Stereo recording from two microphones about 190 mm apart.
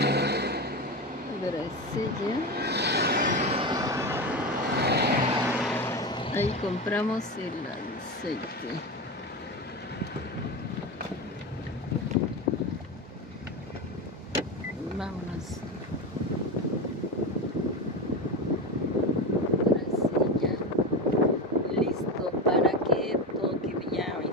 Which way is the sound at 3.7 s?
15° right (ahead or behind).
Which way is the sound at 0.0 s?
60° right (ahead or behind).